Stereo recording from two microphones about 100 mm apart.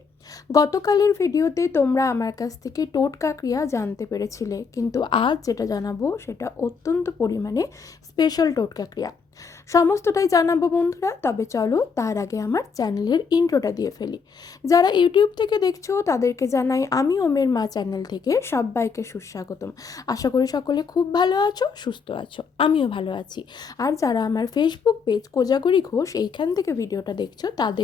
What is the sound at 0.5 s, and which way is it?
A woman's voice, 35° left (ahead or behind).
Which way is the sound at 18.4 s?
25° left (ahead or behind).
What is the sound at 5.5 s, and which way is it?
A woman's voice, 35° left (ahead or behind).